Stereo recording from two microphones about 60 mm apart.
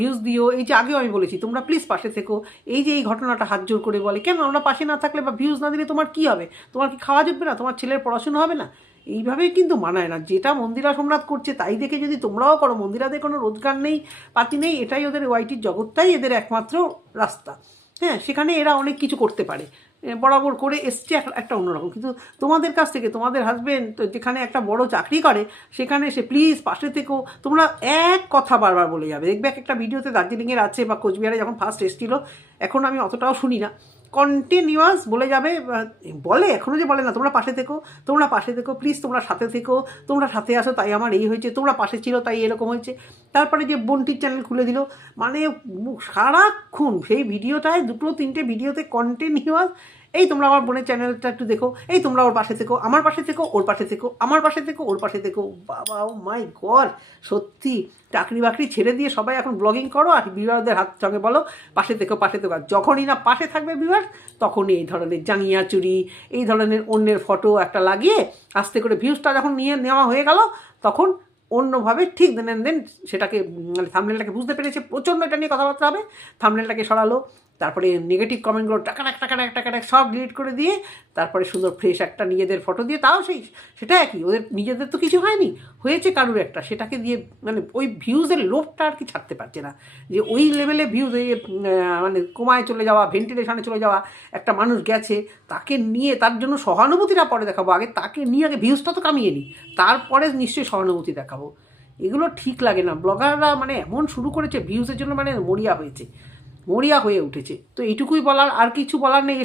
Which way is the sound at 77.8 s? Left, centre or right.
Right.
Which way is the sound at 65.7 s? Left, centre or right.
Right.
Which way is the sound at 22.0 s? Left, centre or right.
Right.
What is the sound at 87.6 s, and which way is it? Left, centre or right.
Speech, right.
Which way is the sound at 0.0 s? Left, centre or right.
Right.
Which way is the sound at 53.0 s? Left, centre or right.
Right.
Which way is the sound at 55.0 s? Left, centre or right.
Right.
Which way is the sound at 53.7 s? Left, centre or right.
Right.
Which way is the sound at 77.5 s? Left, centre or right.
Right.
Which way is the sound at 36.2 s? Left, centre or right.
Right.